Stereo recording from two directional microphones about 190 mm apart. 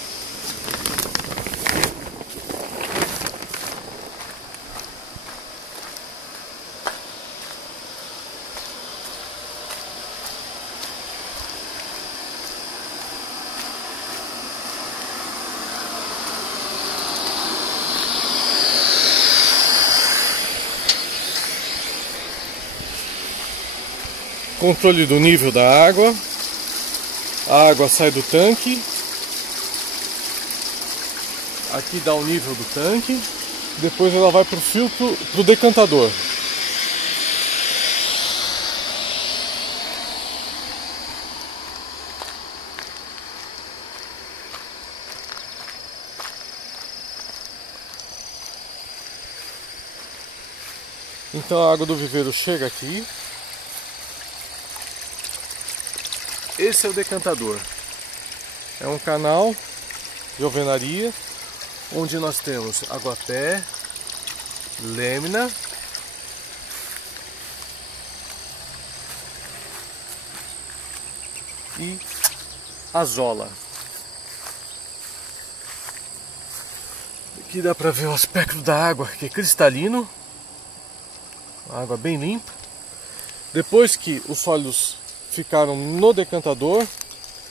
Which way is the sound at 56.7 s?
5° right (ahead or behind).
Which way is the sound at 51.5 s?
25° right (ahead or behind).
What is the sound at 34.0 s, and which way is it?
Speech, 35° right (ahead or behind).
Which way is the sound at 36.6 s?
35° left (ahead or behind).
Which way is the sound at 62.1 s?
15° right (ahead or behind).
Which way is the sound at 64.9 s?
15° right (ahead or behind).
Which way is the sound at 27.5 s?
40° right (ahead or behind).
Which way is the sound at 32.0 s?
25° right (ahead or behind).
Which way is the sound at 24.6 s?
45° right (ahead or behind).